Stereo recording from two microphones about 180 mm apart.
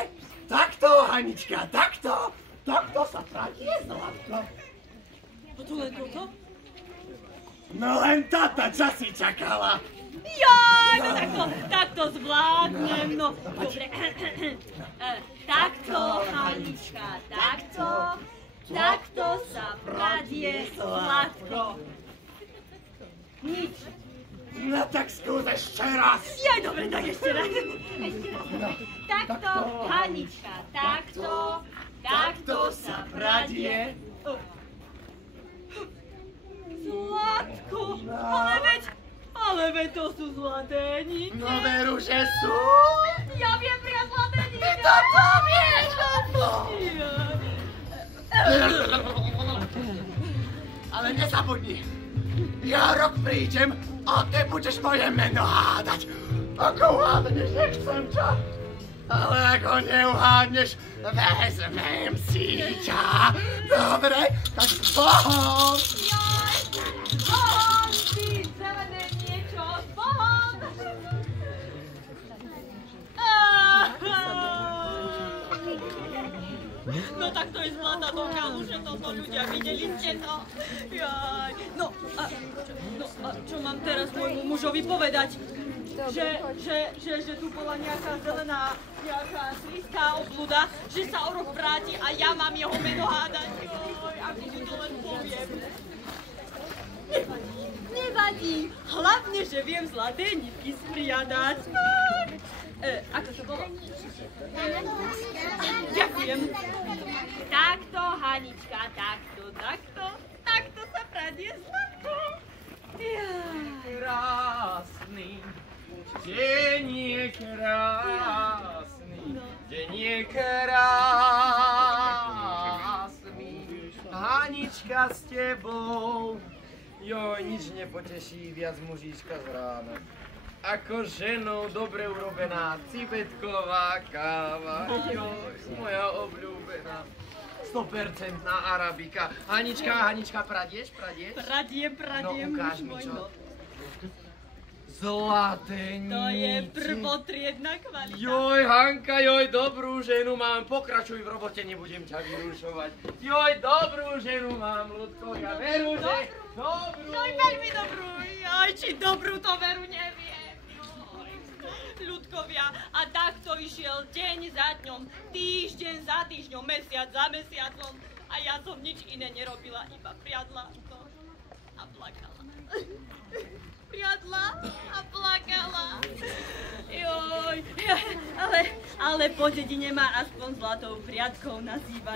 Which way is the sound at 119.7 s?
Centre (ahead or behind).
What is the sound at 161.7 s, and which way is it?
Speech, 40° right (ahead or behind).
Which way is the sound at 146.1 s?
20° right (ahead or behind).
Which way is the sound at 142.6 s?
5° right (ahead or behind).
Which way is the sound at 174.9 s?
25° right (ahead or behind).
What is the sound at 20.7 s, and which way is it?
Speech, 20° right (ahead or behind).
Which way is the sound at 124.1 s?
Centre (ahead or behind).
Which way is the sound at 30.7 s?
Centre (ahead or behind).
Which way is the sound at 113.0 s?
5° right (ahead or behind).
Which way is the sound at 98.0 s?
20° right (ahead or behind).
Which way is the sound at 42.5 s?
5° right (ahead or behind).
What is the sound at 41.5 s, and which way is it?
Speech, 25° right (ahead or behind).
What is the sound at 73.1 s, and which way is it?
Baby cry, 30° right (ahead or behind).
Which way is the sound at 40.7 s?
5° right (ahead or behind).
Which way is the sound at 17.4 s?
20° right (ahead or behind).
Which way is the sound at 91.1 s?
15° right (ahead or behind).